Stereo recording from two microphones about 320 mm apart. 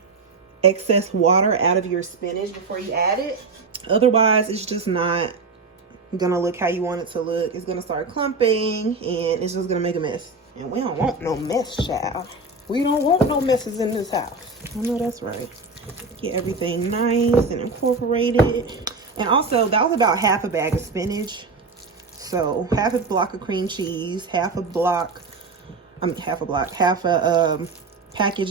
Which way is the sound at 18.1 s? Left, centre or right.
Centre.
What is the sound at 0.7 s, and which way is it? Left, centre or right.
Speech, centre.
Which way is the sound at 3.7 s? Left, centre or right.
Centre.